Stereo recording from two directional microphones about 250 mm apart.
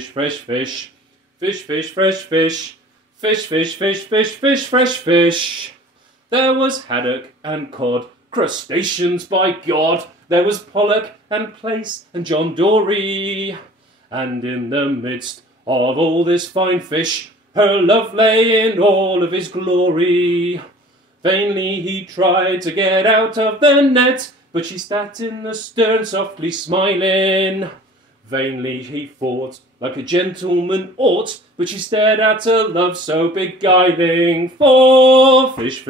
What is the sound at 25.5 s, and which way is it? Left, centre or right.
Speech, centre.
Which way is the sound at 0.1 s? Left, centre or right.
Centre.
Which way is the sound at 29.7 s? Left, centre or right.
Centre.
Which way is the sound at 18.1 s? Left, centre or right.
Centre.